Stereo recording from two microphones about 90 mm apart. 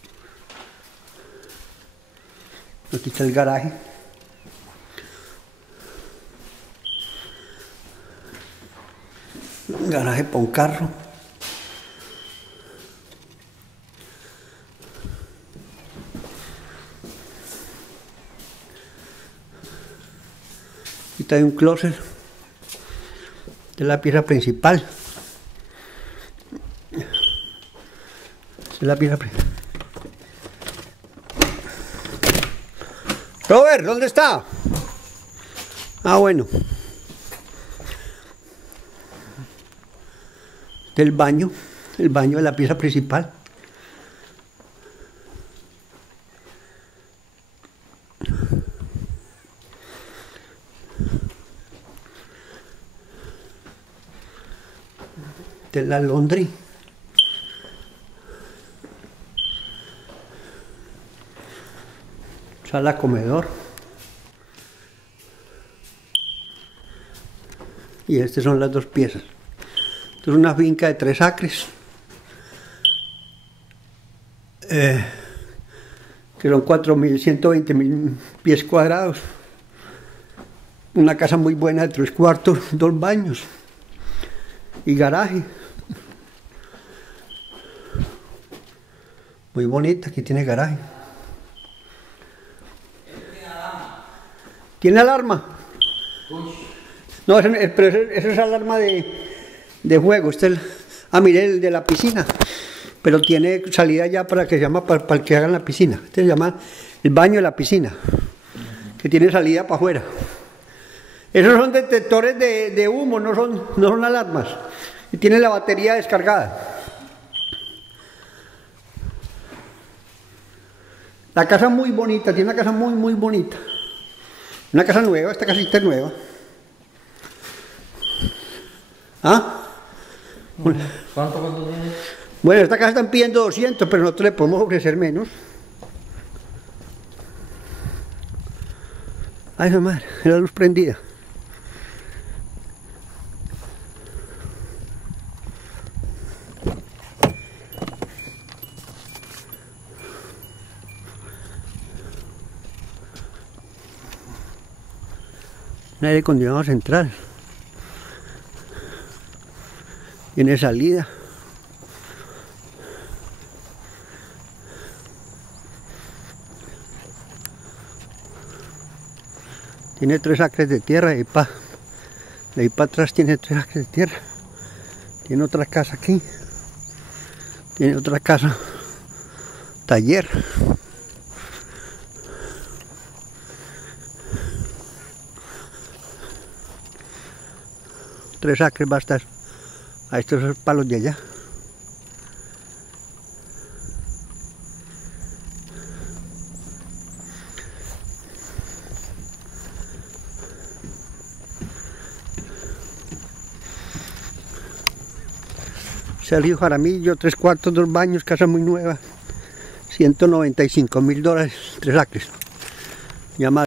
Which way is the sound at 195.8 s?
5° right (ahead or behind).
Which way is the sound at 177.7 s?
15° right (ahead or behind).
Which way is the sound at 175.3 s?
20° right (ahead or behind).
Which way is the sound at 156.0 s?
20° right (ahead or behind).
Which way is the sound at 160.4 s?
15° right (ahead or behind).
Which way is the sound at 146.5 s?
30° right (ahead or behind).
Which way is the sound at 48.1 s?
5° left (ahead or behind).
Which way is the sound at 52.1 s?
5° right (ahead or behind).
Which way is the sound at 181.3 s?
Centre (ahead or behind).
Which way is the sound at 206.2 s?
5° right (ahead or behind).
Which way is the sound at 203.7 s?
5° right (ahead or behind).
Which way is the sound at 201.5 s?
10° right (ahead or behind).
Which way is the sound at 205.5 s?
15° right (ahead or behind).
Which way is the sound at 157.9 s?
20° right (ahead or behind).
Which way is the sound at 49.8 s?
5° left (ahead or behind).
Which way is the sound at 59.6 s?
5° right (ahead or behind).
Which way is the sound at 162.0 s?
10° right (ahead or behind).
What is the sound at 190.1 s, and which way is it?
Speech, 5° right (ahead or behind).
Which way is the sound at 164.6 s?
15° right (ahead or behind).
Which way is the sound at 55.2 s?
5° right (ahead or behind).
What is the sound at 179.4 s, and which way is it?
Cricket, 5° right (ahead or behind).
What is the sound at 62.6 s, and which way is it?
A man's voice, 10° right (ahead or behind).